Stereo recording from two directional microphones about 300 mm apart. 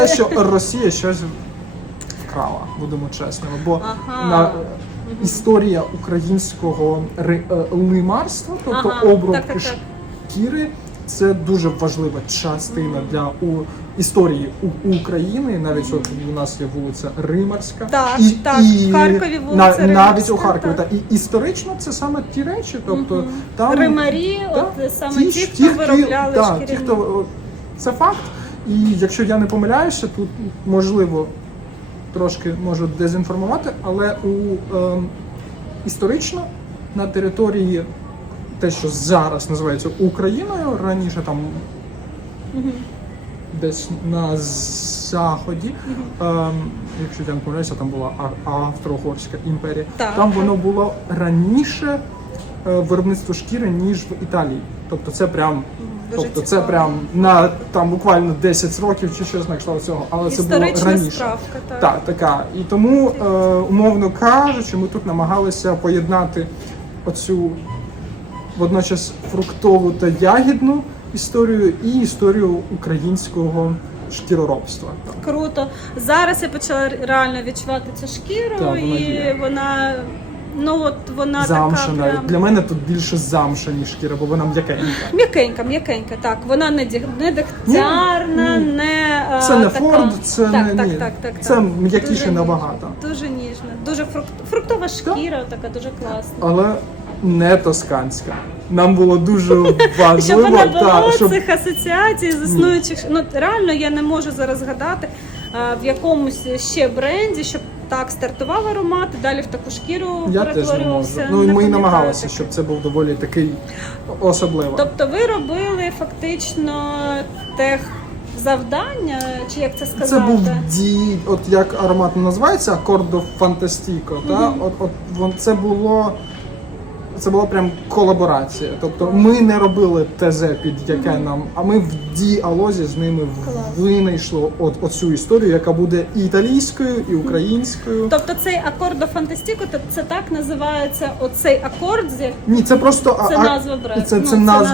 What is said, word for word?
Що Росія щось вкрала, будемо чесними, бо ага. на історія українського лимарства, тобто ага. обробки шкіри, це дуже важлива частина mm. для у, історії у, України. Навіть mm. у нас є вулиця Римарська. Так, і, так, і в Харкові вулиця на, Римарська. Навіть у Харкові. Так. Та, і історично це саме ті речі. Тобто, mm-hmm. там, Римарі, та, от саме ті, ті хто ті, виробляли та, шкіряні. Ті, хто, це факт. І якщо я не помиляюся, тут можливо трошки можу дезінформувати, але у е, історично на території те, що зараз називається Україною, раніше там mm-hmm. десь на заході, mm-hmm. е, якщо я не помиляюся, там була Австро-Угорська імперія, так, там воно було раніше е, виробництво шкіри, ніж в Італії. Тобто це прям Дуже тобто цікаво. Це прям на там буквально десять років чи щось на кшталт цього, але історична це було раніше. Справка, так. Так, така. І тому, е, умовно кажучи, ми тут намагалися поєднати оцю водночас фруктову та ягідну історію і історію українського шкіроробства. Круто. Зараз я почала реально відчувати цю шкіру, так, вона і є. вона... Ну от вона замша, така прям... Для мене тут більше замша, ніж шкіра, бо вона м'якенька. М'якенька, м'якенька, так. Вона не, ді... не дегтярна, ні, ні. не... А, це не така... Форд, це так, не... Так, ні. Так, так, так, це м'якіше набагато. Дуже ніжна, дуже фрукт... фруктова шкіра, так. Така дуже класна. Але не тосканська. Нам було дуже важливо, щоб не було та, щоб... цих асоціацій з існуючих... Ну, реально, я не можу зараз згадати, в якомусь ще бренді, щоб так стартував аромат, далі в таку шкіру я перетворювався. Ну, ми намагалися, щоб це був доволі такий особливий. Тобто ви робили фактично техзавдання, чи як це сказати? Це був ді, от як аромат називається, Accordo Fantastico, mm-hmm. та? От, от, це було Це була прям колаборація. Тобто ми не робили ТЗ, під яке mm-hmm. нам, а ми в діалозі з ними винайшли от, оцю історію, яка буде і італійською, і українською. Тобто цей Accordo Fantastico, це так називається оцей акорд? Ні, це просто... Це назва бренду. Це, це, ну, це назва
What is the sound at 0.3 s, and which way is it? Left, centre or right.
Speech, centre.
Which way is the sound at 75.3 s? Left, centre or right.
Centre.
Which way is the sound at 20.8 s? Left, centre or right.
Centre.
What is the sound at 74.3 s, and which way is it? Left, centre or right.
A woman's voice, centre.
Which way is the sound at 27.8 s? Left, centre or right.
Centre.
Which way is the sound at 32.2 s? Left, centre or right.
Centre.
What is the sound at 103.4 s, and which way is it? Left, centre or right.
A woman's voice, centre.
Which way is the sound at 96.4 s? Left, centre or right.
Centre.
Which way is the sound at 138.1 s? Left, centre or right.
Centre.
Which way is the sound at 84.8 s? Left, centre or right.
Centre.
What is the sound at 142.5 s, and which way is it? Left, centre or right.
A woman's voice, centre.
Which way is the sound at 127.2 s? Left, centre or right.
Centre.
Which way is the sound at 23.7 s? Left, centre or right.
Centre.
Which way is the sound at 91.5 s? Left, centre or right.
Centre.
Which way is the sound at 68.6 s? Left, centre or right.
Centre.